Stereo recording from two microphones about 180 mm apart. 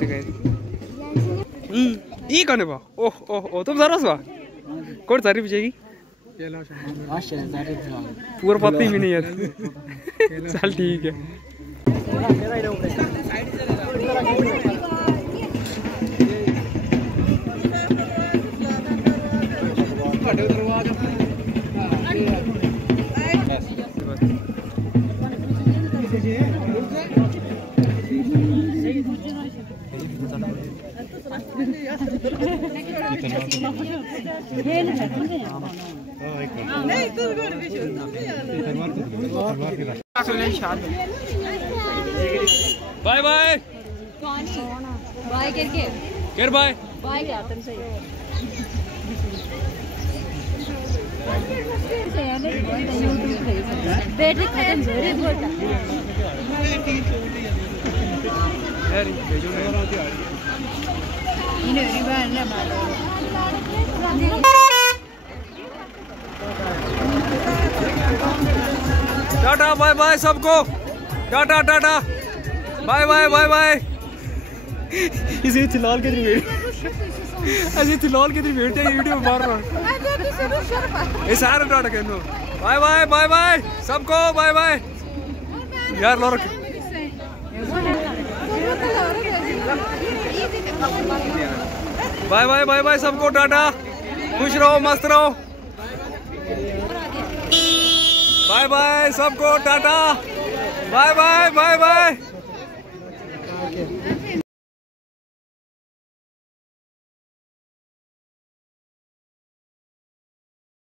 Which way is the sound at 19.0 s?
45° left (ahead or behind).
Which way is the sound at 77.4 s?
20° left (ahead or behind).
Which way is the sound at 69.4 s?
10° left (ahead or behind).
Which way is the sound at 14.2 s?
45° left (ahead or behind).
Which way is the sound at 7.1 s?
25° right (ahead or behind).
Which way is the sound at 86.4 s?
45° left (ahead or behind).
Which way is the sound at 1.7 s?
Centre (ahead or behind).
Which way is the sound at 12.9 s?
65° left (ahead or behind).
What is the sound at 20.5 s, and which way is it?
Music, 55° right (ahead or behind).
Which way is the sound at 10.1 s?
5° right (ahead or behind).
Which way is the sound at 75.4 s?
10° left (ahead or behind).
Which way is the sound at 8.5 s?
10° right (ahead or behind).